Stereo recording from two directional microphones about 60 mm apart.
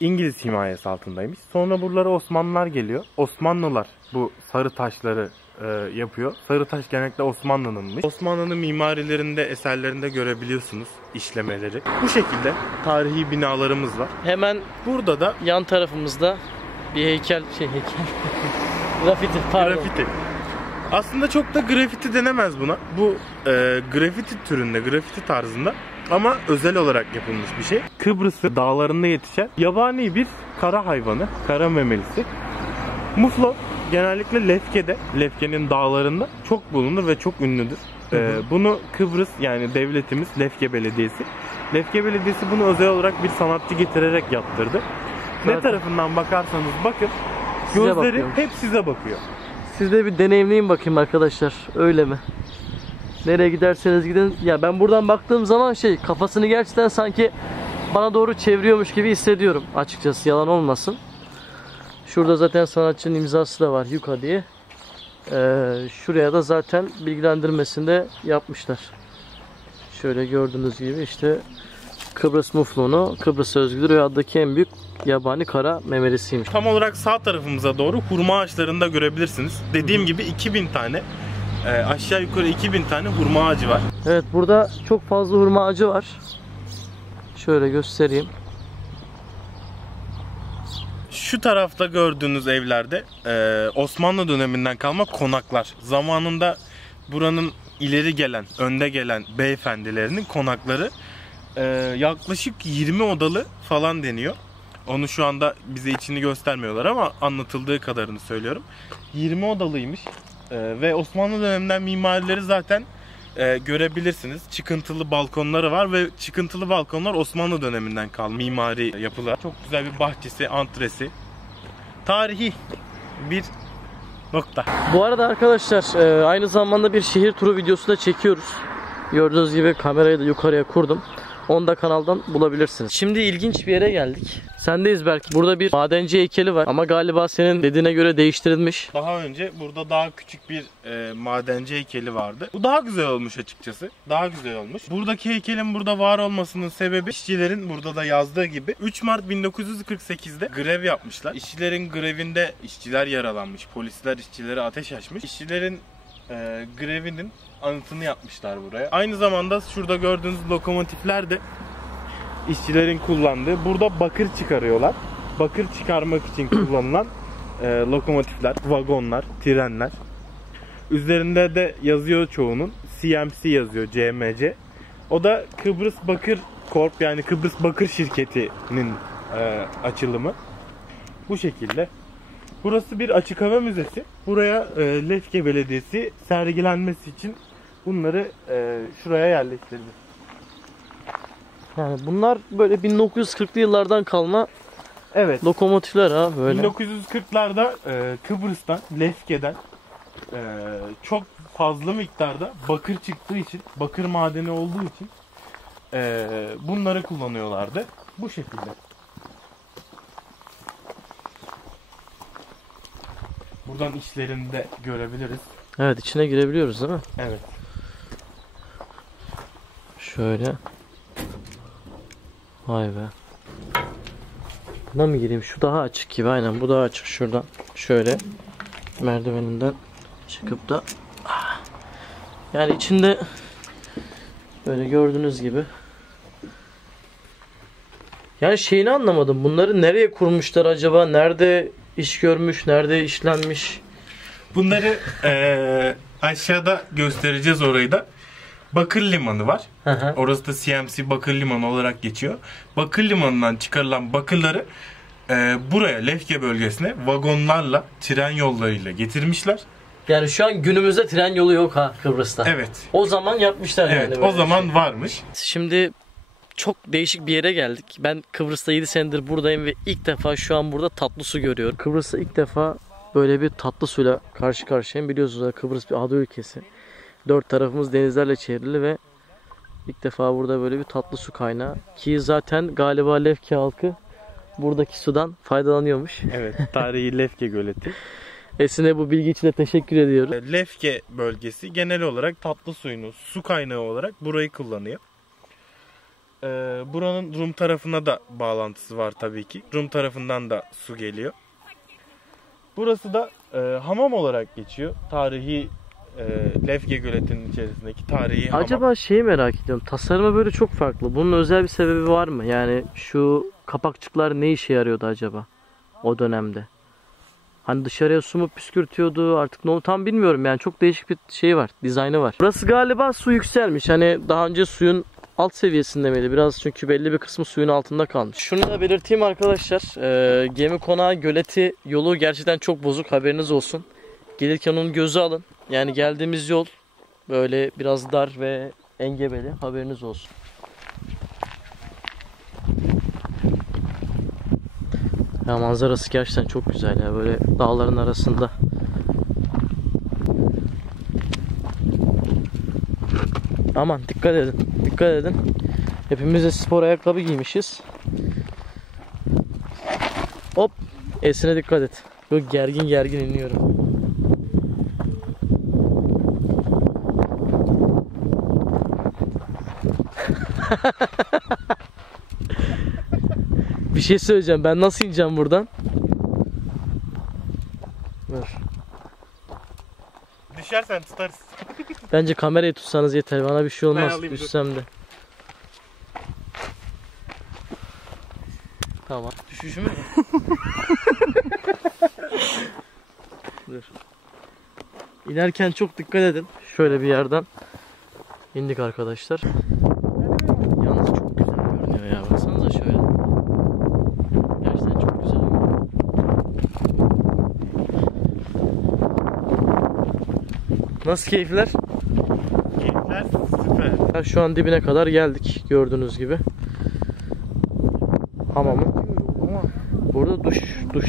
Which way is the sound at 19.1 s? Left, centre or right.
Centre.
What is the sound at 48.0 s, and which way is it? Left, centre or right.
Speech, left.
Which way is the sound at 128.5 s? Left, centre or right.
Right.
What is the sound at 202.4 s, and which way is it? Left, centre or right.
Speech, left.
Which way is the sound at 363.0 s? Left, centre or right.
Right.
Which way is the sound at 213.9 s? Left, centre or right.
Left.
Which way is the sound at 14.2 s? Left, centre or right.
Centre.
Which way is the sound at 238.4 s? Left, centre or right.
Centre.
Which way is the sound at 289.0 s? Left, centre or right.
Right.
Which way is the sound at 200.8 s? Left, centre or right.
Centre.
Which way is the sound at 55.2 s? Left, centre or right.
Centre.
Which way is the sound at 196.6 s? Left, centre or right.
Left.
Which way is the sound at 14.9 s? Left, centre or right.
Centre.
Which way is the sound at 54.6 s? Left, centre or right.
Centre.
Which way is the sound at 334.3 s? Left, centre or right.
Right.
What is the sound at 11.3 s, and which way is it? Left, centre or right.
A man's voice, centre.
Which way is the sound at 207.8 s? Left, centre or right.
Left.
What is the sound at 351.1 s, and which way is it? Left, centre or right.
Walk, centre.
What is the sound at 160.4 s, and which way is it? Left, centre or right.
Speech, left.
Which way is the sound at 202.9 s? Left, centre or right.
Left.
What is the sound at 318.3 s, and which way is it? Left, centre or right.
Speech, centre.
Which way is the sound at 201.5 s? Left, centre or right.
Left.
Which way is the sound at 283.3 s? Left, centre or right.
Centre.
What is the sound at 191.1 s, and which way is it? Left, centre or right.
Walk, left.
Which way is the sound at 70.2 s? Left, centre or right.
Centre.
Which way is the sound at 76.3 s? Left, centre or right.
Centre.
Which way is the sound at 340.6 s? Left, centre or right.
Centre.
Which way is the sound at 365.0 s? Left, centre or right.
Right.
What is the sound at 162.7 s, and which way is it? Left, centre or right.
Speech, left.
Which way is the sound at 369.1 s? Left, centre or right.
Centre.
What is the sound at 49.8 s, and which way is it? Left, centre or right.
Speech, centre.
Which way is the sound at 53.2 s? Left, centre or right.
Centre.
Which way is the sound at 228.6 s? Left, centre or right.
Centre.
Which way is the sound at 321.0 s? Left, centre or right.
Centre.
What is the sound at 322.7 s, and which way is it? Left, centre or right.
Speech, centre.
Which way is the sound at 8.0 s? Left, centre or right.
Right.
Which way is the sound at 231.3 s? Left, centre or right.
Centre.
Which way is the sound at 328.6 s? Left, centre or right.
Right.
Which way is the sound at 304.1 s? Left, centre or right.
Centre.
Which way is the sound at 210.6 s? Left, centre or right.
Left.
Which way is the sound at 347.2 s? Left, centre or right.
Centre.